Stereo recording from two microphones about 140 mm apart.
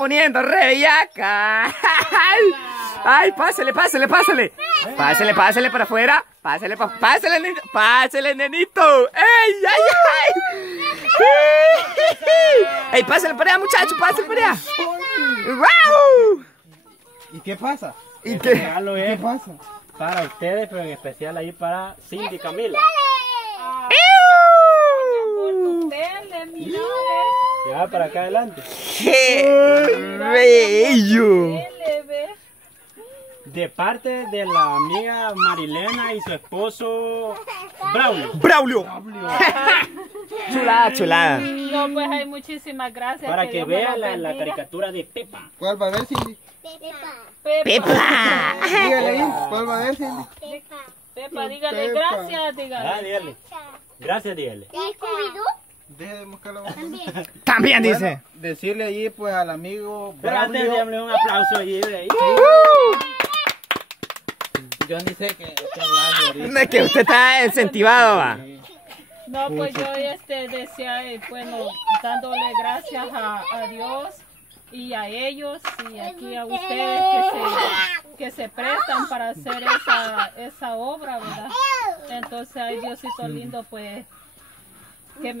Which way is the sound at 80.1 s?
30° right (ahead or behind).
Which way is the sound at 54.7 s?
Centre (ahead or behind).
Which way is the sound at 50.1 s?
Centre (ahead or behind).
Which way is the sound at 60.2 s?
10° left (ahead or behind).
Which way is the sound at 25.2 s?
Centre (ahead or behind).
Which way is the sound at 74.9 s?
10° right (ahead or behind).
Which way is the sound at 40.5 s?
15° left (ahead or behind).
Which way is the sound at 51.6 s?
40° right (ahead or behind).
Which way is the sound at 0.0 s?
10° right (ahead or behind).